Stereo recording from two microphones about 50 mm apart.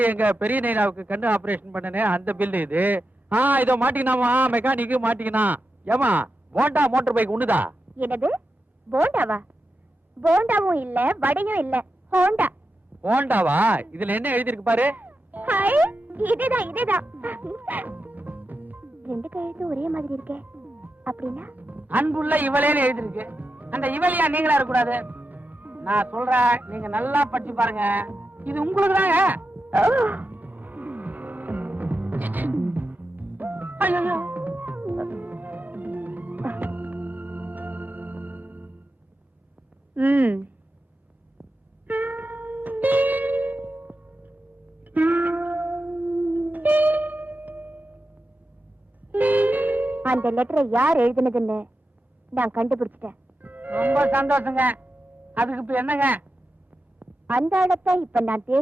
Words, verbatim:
எங்க பெரிய நைனாவுக்கு கண்ணு ஆபரேஷன் பண்ணனே அந்த பில்லு இது. ஆ இதோ மாட்டிக்கினாமா மெக்கானிக்கு மாட்டிக்கினா. ஏமா போண்டா மோட்டார் பைக் ஒண்ணுதா? என்னது போண்டாவா? போண்டாவும் இல்ல வடையும் இல்ல, ஹோண்டா. ஹோண்டாவா? இதுல என்ன எழுதி இருக்கு பாரு. ஹாய் இதேதான் இதேதான். ரெண்டு கையெழுத்து ஒரே மாதிரி இருக்கே. அப்படின்னா அன்புள்ள இவளேன்னு எழுதி இருக்கு. அந்த இவளையா நீங்களா இருக்க கூடாது. நான் சொல்றேன், நீங்க நல்லா படிச்சு பாருங்க. இது உங்களுக்கு தாங்க. ம் அந்த லெட்டரை யார் எழுதுனதுன்னு நான் கண்டுபிடிச்சிட்டேன். ரொம்ப சந்தோஷங்க. அதுக்கு இப்ப என்னங்க? அந்த இடத்தை இப்ப நான்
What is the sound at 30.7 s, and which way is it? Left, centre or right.
Music, right.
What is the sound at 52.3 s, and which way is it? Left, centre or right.
Speech, right.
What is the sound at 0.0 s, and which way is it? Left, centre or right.
Speech, right.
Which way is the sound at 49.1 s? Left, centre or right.
Right.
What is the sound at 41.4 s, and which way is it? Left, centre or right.
Music, right.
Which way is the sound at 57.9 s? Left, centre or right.
Right.